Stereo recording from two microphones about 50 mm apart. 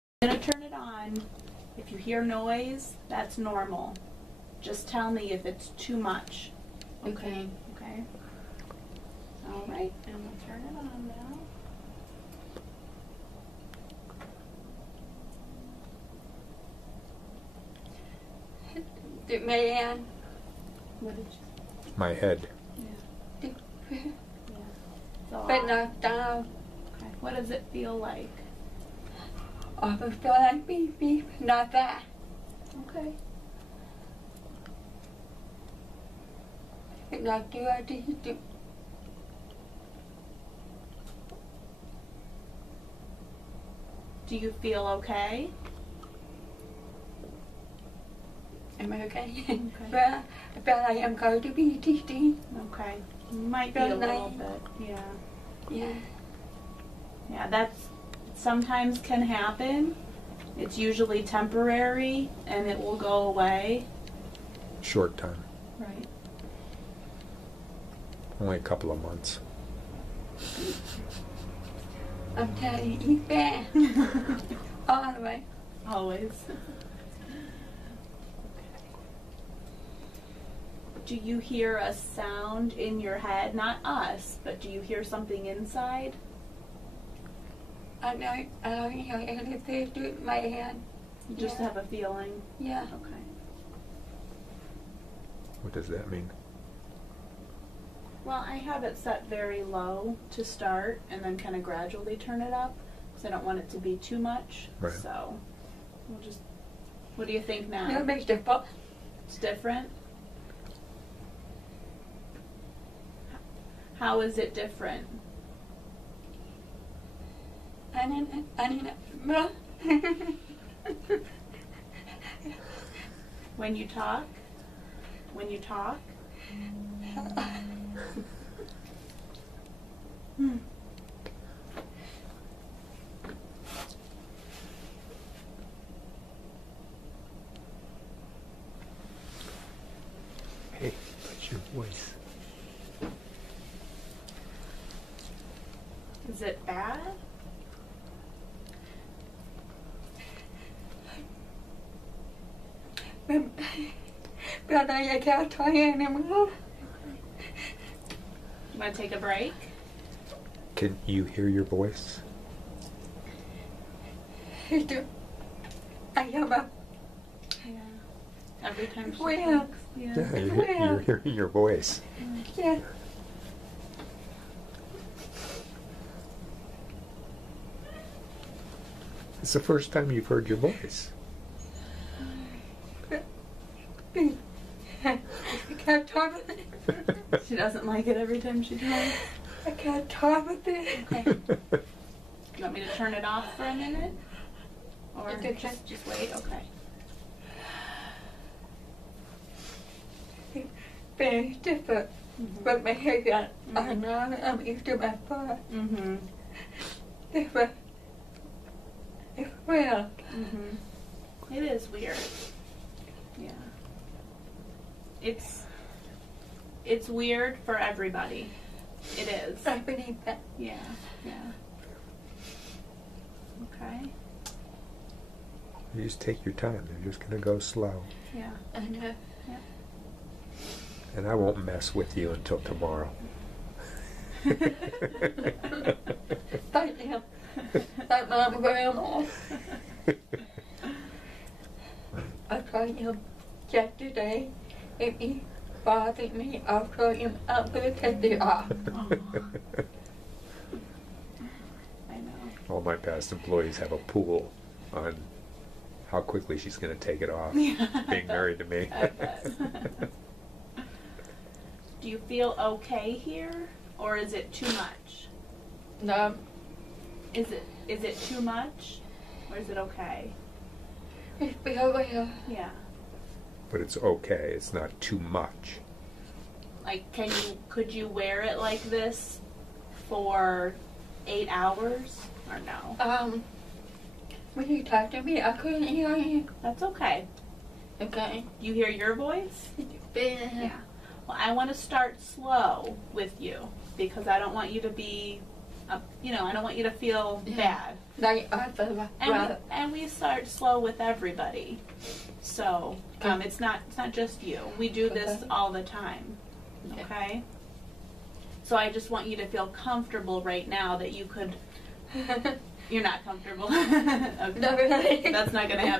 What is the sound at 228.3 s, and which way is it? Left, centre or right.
A woman's voice, centre.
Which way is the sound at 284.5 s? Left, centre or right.
Centre.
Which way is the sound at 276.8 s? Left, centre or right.
Centre.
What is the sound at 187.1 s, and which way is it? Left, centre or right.
Speech, centre.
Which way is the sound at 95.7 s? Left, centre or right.
Right.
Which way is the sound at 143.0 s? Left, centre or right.
Centre.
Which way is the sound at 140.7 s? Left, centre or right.
Centre.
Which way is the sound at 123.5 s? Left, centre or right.
Centre.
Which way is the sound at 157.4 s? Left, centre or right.
Centre.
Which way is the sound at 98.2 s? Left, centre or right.
Centre.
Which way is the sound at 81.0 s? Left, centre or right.
Centre.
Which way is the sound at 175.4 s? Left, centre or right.
Centre.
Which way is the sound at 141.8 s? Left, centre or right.
Right.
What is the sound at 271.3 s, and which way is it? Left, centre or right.
A woman's voice, centre.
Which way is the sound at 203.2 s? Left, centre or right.
Centre.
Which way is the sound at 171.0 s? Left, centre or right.
Right.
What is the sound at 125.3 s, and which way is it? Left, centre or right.
A woman's voice, centre.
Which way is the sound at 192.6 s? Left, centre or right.
Centre.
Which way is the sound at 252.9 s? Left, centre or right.
Centre.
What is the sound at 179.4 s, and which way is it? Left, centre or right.
A woman's voice, centre.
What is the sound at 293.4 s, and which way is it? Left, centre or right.
A woman's voice, centre.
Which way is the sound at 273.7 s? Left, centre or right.
Centre.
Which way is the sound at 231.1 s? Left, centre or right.
Right.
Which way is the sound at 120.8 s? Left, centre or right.
Centre.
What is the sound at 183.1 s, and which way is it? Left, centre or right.
A woman's voice, centre.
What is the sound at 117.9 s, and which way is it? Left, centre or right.
A woman's voice, centre.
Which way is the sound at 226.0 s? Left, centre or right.
Centre.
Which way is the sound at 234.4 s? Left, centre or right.
Centre.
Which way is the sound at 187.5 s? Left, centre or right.
Centre.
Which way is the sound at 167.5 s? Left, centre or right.
Centre.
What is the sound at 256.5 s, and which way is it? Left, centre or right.
Speech, centre.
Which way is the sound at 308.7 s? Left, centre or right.
Centre.